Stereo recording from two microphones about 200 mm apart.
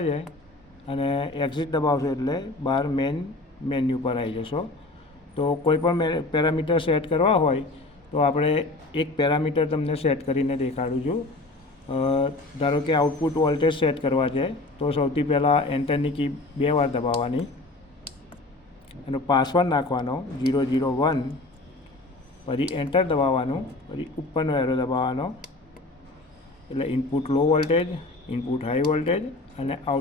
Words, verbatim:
છે અને એક્ઝિટ દબાવશો એટલે બહાર મેન મેન્યુ પર આવી જશો. તો કોઈ પણ પેરામીટર સેટ કરવા હોય તો આપણે એક પેરામીટર તમને સેટ કરીને દેખાડું છું. ધારો કે આઉટપુટ વોલ્ટેજ સેટ કરવા છે તો સૌથી પહેલાં એન્ટરની કી બે વાર દબાવવાની, એનો પાસવર્ડ નાખવાનો ઝીરો ઝીરો વન, પછી એન્ટર દબાવવાનું, પછી ઉપરનો એરો દબાવવાનો એટલે input low voltage, input high voltage અને આઉટ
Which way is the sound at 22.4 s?
25° left (ahead or behind).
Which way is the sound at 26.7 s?
30° left (ahead or behind).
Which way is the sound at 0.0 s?
30° left (ahead or behind).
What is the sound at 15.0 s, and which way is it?
Speech, 30° left (ahead or behind).